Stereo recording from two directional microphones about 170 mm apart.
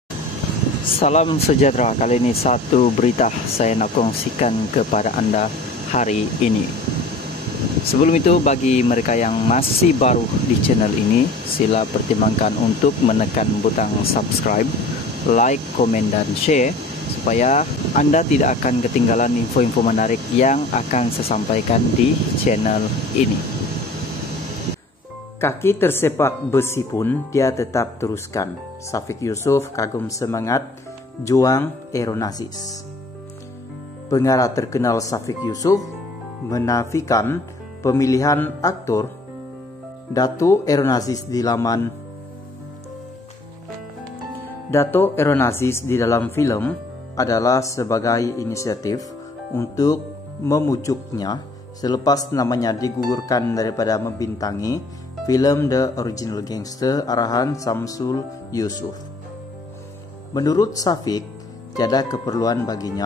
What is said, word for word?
Salam sejahtera. Kali ini satu berita saya nak kongsikan kepada anda hari ini. Sebelum itu, bagi mereka yang masih baru di channel ini, sila pertimbangkan untuk menekan butang subscribe, like, komen, dan share, supaya anda tidak akan ketinggalan info-info menarik yang akan saya sampaikan di channel ini. Kaki tersepak besi pun dia tetap teruskan. Syafiq Yusuf kagum semangat juang Aeronasis. Pengarah terkenal Syafiq Yusuf menafikan pemilihan aktor Dato' Aeronasis di laman Dato' Aeronasis di dalam film adalah sebagai inisiatif untuk memujuknya selepas namanya digugurkan daripada membintangi film The Original Gangster arahan Samsul Yusuf. Menurut Syafiq, tiada keperluan baginya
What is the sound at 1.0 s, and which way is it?
Speech, 40° left (ahead or behind).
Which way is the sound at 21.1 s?
40° left (ahead or behind).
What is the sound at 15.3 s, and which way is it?
Speech, 45° left (ahead or behind).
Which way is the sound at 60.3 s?
20° left (ahead or behind).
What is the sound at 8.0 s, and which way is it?
Speech, 45° left (ahead or behind).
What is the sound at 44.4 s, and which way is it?
Speech, 15° left (ahead or behind).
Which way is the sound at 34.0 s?
20° left (ahead or behind).